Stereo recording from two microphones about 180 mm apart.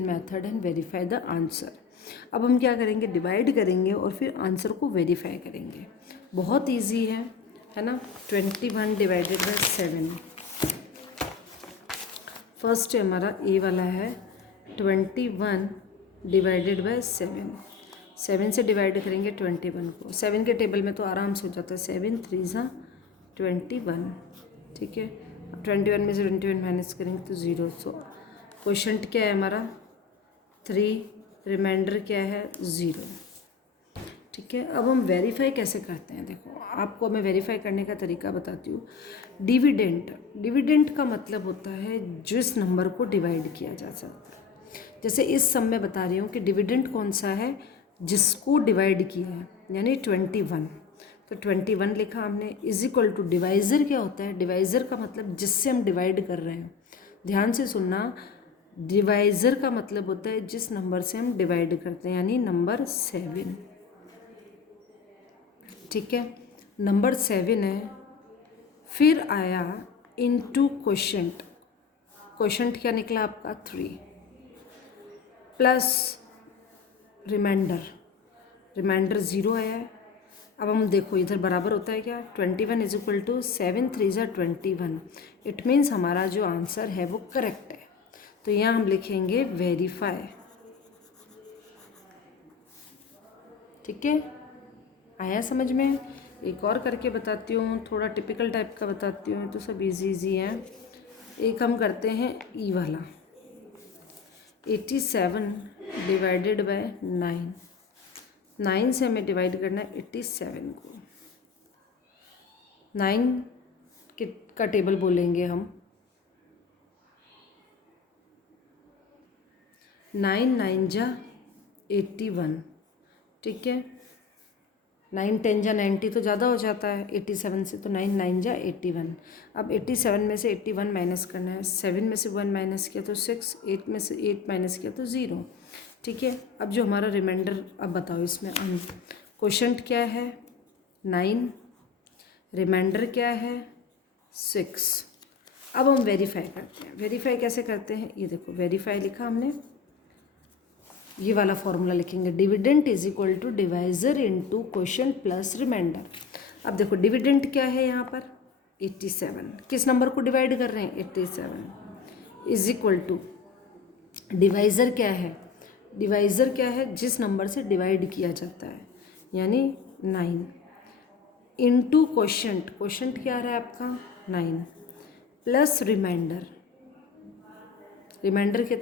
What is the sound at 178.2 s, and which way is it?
A woman's voice, 55° left (ahead or behind).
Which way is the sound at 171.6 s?
60° left (ahead or behind).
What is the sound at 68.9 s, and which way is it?
A woman's voice, 60° left (ahead or behind).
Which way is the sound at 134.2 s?
65° left (ahead or behind).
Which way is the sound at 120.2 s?
60° left (ahead or behind).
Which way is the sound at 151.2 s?
50° left (ahead or behind).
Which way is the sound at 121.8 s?
65° left (ahead or behind).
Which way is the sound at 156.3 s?
55° left (ahead or behind).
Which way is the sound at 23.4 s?
65° left (ahead or behind).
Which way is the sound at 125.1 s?
45° left (ahead or behind).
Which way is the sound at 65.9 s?
60° left (ahead or behind).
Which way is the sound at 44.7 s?
50° left (ahead or behind).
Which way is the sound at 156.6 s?
60° left (ahead or behind).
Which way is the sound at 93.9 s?
45° left (ahead or behind).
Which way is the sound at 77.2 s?
55° left (ahead or behind).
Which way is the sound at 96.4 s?
65° left (ahead or behind).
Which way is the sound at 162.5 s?
60° left (ahead or behind).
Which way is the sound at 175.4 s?
60° left (ahead or behind).